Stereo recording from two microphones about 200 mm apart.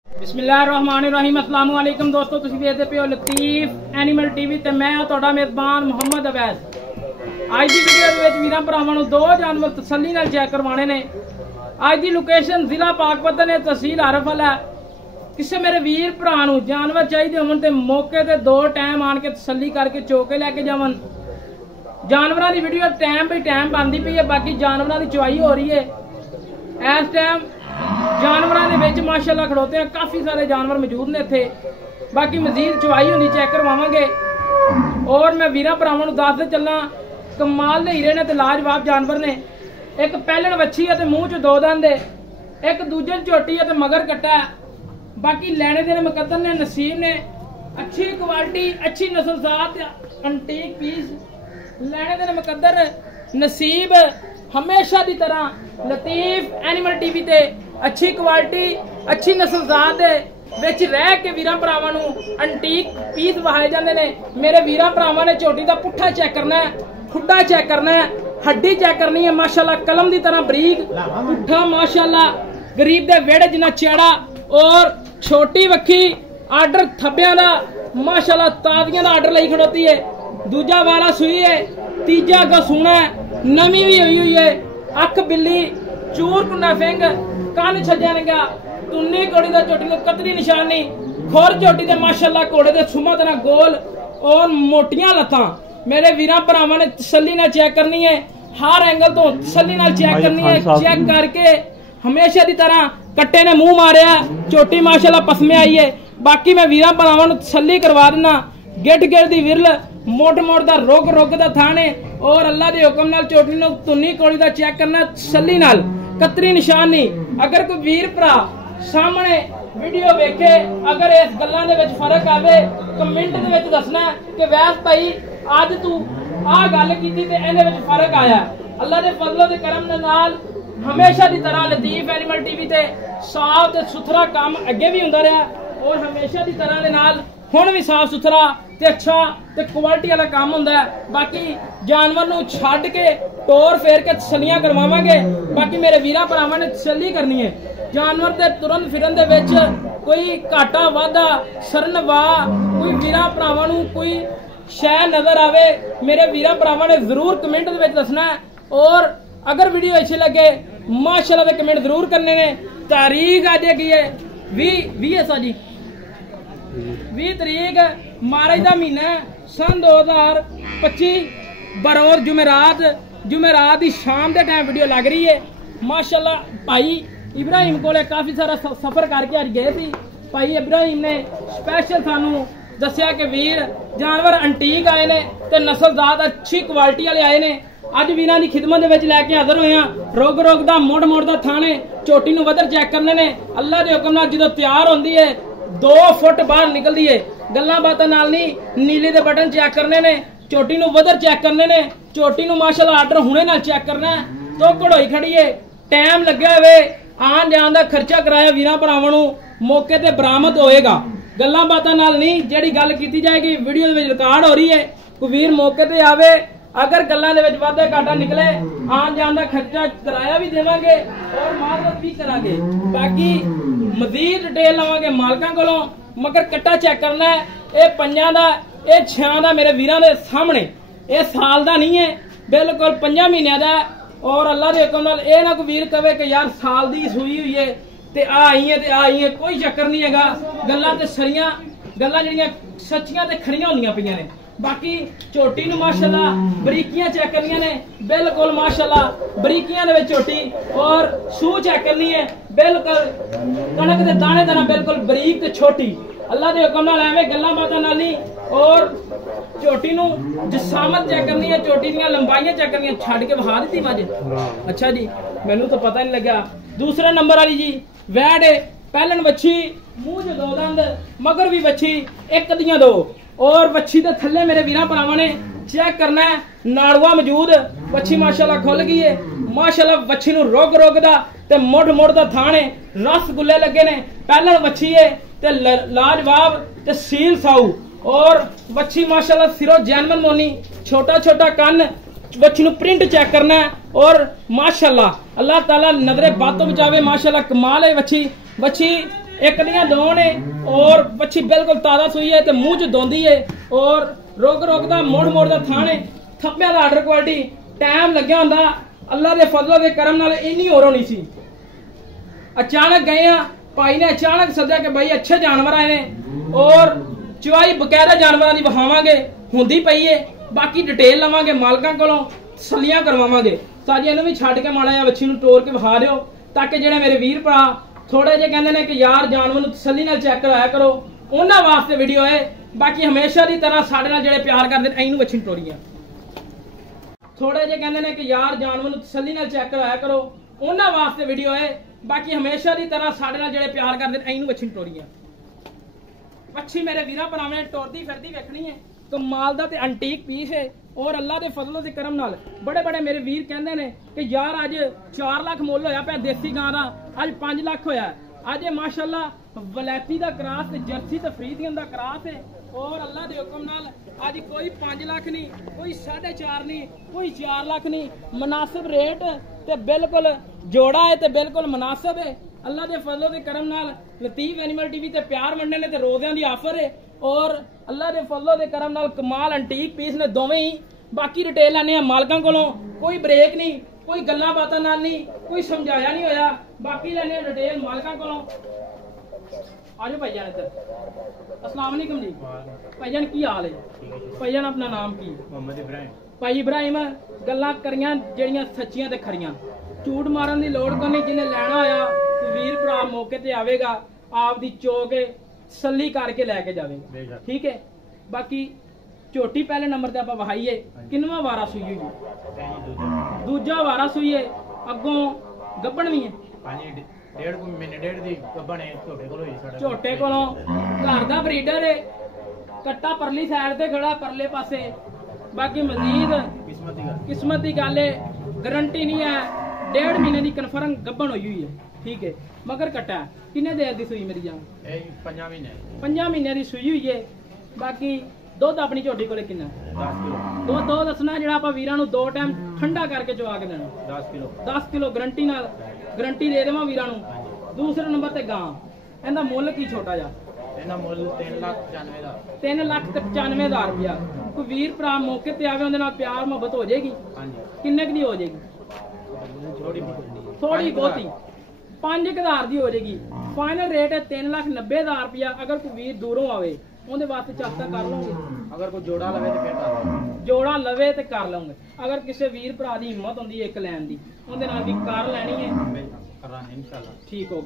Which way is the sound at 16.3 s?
5° left (ahead or behind).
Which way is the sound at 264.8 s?
55° left (ahead or behind).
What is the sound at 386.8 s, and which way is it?
Speech, 40° right (ahead or behind).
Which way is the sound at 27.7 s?
25° right (ahead or behind).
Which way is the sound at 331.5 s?
55° right (ahead or behind).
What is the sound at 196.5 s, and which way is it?
A man's voice, 50° right (ahead or behind).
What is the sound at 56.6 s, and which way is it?
A woman's voice, 5° right (ahead or behind).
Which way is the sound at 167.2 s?
60° left (ahead or behind).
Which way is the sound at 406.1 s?
Centre (ahead or behind).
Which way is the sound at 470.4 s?
5° right (ahead or behind).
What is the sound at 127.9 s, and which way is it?
A man's voice, 30° left (ahead or behind).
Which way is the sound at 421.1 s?
50° left (ahead or behind).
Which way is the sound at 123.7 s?
25° left (ahead or behind).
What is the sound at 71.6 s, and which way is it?
A man's voice, 30° right (ahead or behind).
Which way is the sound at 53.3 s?
50° left (ahead or behind).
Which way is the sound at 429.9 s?
5° right (ahead or behind).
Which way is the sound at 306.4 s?
45° right (ahead or behind).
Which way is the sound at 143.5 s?
30° left (ahead or behind).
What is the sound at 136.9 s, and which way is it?
A man's voice, 50° left (ahead or behind).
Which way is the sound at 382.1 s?
30° right (ahead or behind).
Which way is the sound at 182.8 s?
25° right (ahead or behind).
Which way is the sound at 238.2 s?
40° left (ahead or behind).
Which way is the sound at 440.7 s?
5° left (ahead or behind).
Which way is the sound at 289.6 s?
50° right (ahead or behind).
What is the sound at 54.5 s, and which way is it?
A woman's voice, 25° left (ahead or behind).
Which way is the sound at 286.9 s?
35° right (ahead or behind).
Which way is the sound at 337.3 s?
55° right (ahead or behind).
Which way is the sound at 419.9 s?
15° left (ahead or behind).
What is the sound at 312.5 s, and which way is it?
A woman's voice, 50° right (ahead or behind).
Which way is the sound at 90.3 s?
30° left (ahead or behind).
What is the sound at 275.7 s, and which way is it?
A man's voice, 45° right (ahead or behind).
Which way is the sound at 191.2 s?
30° right (ahead or behind).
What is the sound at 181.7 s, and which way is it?
Speech, 10° right (ahead or behind).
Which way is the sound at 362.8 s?
25° left (ahead or behind).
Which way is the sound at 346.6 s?
50° right (ahead or behind).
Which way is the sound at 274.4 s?
15° right (ahead or behind).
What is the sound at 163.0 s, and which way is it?
A woman's voice, 45° left (ahead or behind).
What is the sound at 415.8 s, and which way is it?
A man's voice, 5° right (ahead or behind).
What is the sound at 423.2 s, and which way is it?
A woman's voice, 20° left (ahead or behind).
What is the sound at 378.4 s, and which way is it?
A man's voice, centre (ahead or behind).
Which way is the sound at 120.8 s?
35° left (ahead or behind).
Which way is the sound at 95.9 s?
45° left (ahead or behind).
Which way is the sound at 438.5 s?
Centre (ahead or behind).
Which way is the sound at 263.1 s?
55° left (ahead or behind).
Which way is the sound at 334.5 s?
55° right (ahead or behind).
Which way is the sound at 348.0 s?
15° right (ahead or behind).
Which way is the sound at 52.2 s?
60° left (ahead or behind).